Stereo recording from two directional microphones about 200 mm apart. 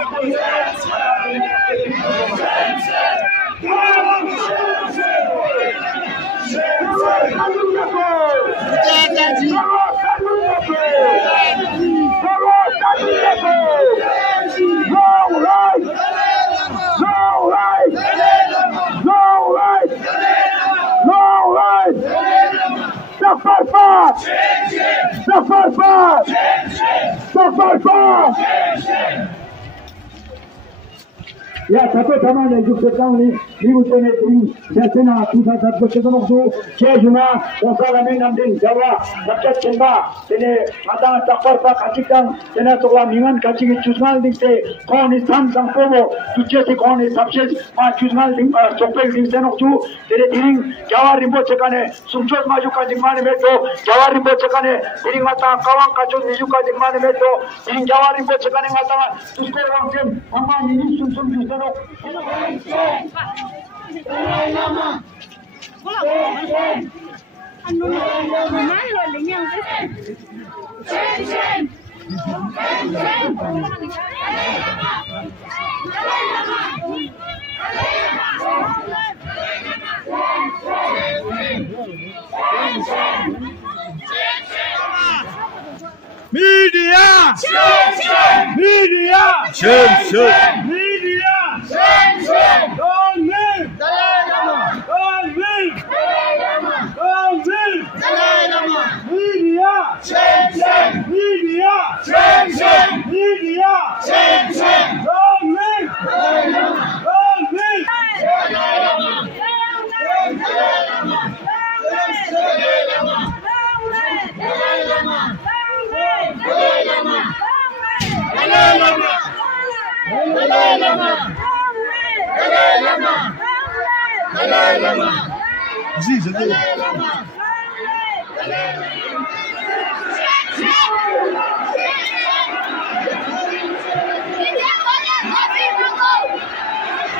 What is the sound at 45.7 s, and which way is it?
A man's voice, 35° right (ahead or behind).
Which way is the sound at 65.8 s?
15° left (ahead or behind).